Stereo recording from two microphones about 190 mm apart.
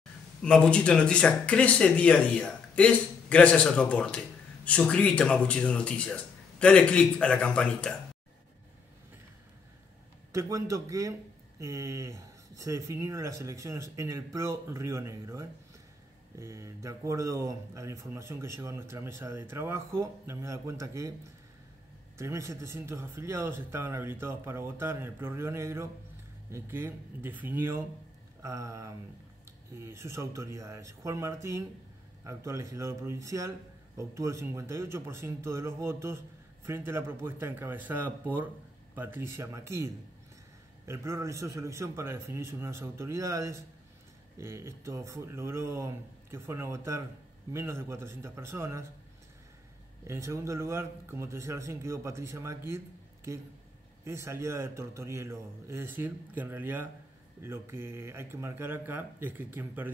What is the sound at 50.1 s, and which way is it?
A man's voice, 15° right (ahead or behind).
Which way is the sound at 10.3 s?
15° right (ahead or behind).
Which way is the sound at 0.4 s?
5° left (ahead or behind).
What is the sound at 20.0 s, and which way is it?
A man's voice, 15° right (ahead or behind).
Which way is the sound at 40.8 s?
15° right (ahead or behind).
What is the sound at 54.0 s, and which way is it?
A man's voice, 15° right (ahead or behind).